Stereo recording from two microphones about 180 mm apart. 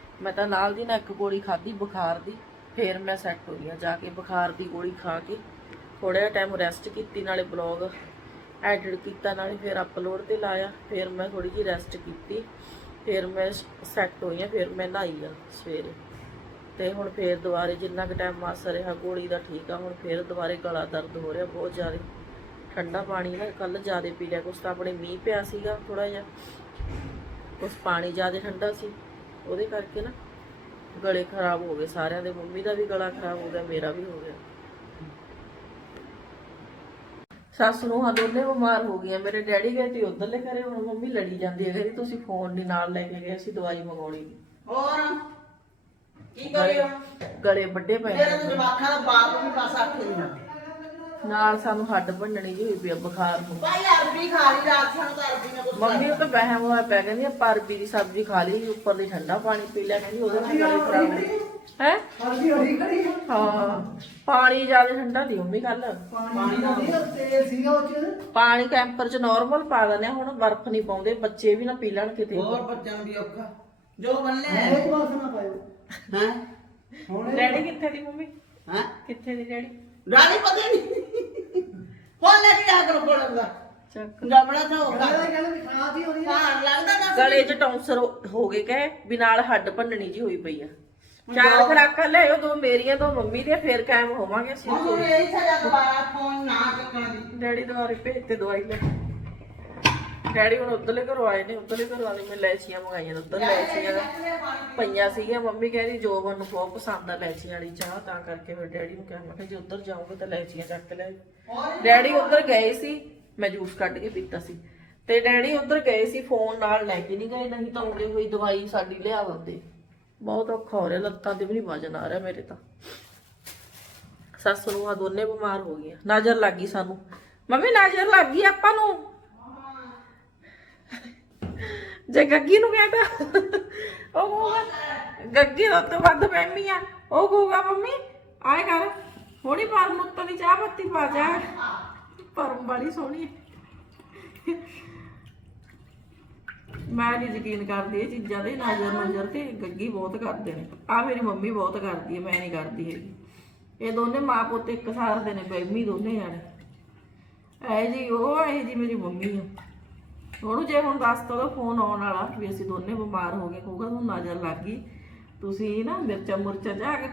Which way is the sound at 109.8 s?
20° right (ahead or behind).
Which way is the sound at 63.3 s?
10° right (ahead or behind).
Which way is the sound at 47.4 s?
15° right (ahead or behind).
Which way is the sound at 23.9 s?
10° right (ahead or behind).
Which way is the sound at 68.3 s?
5° right (ahead or behind).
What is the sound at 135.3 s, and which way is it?
Speech, 5° right (ahead or behind).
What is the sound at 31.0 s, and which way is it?
Speech, 10° right (ahead or behind).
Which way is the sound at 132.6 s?
15° right (ahead or behind).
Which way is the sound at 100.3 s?
15° right (ahead or behind).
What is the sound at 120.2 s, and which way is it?
Speech, 10° right (ahead or behind).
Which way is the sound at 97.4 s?
15° right (ahead or behind).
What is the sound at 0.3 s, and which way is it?
Speech, 10° right (ahead or behind).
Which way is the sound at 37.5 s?
20° right (ahead or behind).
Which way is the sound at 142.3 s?
Centre (ahead or behind).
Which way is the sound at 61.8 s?
10° right (ahead or behind).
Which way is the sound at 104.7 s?
15° right (ahead or behind).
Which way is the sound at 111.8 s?
15° right (ahead or behind).